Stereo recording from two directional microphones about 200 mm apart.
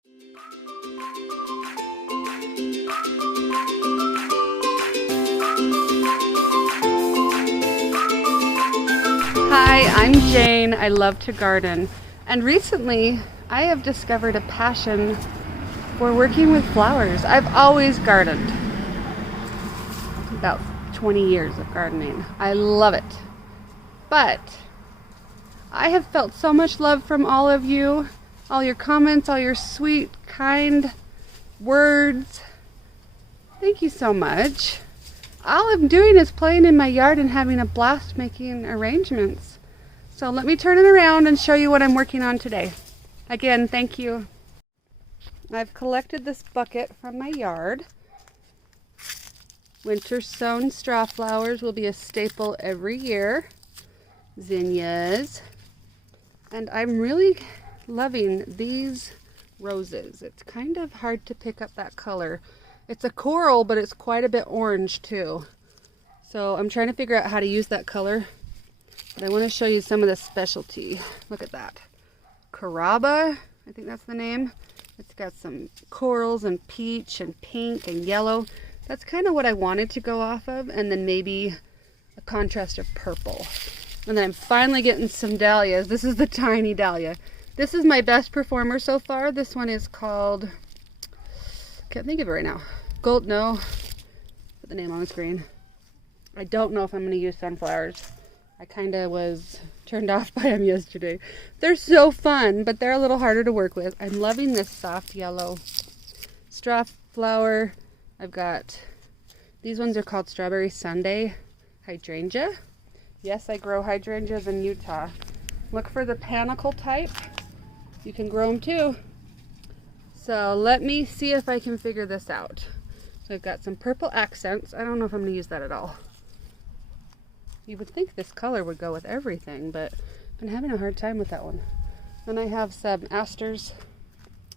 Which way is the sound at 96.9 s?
5° right (ahead or behind).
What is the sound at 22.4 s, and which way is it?
Speech, 20° right (ahead or behind).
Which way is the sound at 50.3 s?
Centre (ahead or behind).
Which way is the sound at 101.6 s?
10° right (ahead or behind).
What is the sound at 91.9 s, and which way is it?
Speech, 20° right (ahead or behind).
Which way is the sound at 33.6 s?
15° right (ahead or behind).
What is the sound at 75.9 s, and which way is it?
Speech, centre (ahead or behind).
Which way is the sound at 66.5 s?
20° right (ahead or behind).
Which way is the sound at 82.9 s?
10° right (ahead or behind).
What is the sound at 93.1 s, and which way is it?
A woman's voice, 20° right (ahead or behind).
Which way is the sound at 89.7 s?
20° right (ahead or behind).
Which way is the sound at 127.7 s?
20° right (ahead or behind).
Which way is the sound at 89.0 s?
20° right (ahead or behind).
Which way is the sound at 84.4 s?
20° right (ahead or behind).